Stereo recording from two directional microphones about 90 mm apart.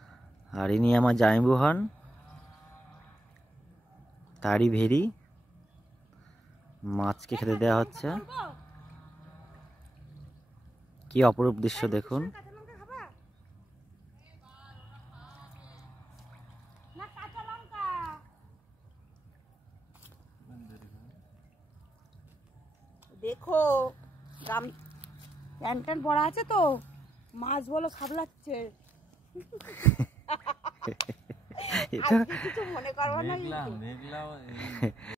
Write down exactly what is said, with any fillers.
আর ইনি আমার জামাইবু হন, তারই ভেরি। মাছকে খেতে দেওয়া হচ্ছে। কি অপরূপ দৃশ্য দেখুন। দেখো গাম প্যান্ট ট্যান্ট পরা আছে তো, মাছ বলো সাবলাচ্ছে। কিছু মনে করবো না।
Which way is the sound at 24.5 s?
90° right.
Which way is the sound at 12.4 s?
5° left (ahead or behind).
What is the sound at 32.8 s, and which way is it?
Speech, 55° left (ahead or behind).